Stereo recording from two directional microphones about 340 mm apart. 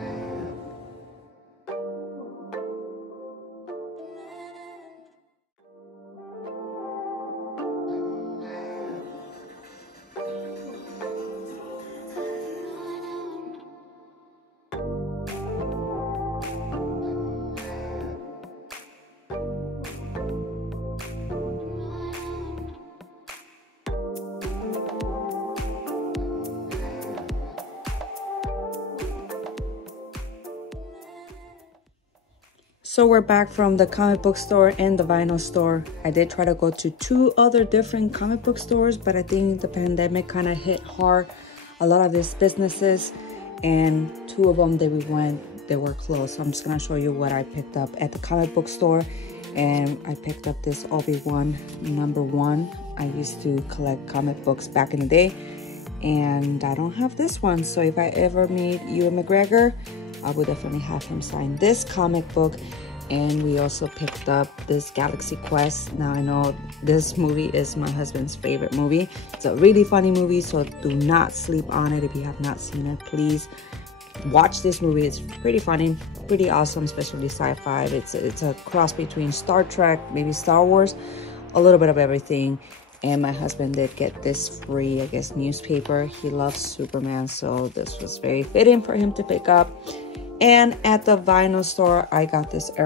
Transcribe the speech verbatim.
So we're back from the comic book store and the vinyl store. I did try to go to two other different comic book stores, but I think the pandemic kind of hit hard a lot of these businesses, and two of them that we went, they were closed. So I'm just gonna show you what I picked up at the comic book store. And I picked up this Obi-Wan number one. I used to collect comic books back in the day, and I don't have this one. So if I ever meet Ewan McGregor, I would definitely have him sign this comic book. And we also picked up this Galaxy Quest. Now I know this movie is my husband's favorite movie. It's a really funny movie, so do not sleep on it. If you have not seen it, please watch this movie. It's pretty funny, pretty awesome, especially sci-fi. It's, it's a cross between Star Trek, maybe Star Wars, a little bit of everything. And my husband did get this free, I guess, newspaper. He loves Superman, so this was very fitting for him to pick up. And at the vinyl store, I got this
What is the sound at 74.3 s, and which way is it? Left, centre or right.
Speech, centre.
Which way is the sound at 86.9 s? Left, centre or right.
Left.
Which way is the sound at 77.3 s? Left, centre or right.
Centre.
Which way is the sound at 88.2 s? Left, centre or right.
Centre.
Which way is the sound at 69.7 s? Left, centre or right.
Centre.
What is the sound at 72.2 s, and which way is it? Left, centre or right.
Speech, centre.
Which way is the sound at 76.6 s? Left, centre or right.
Left.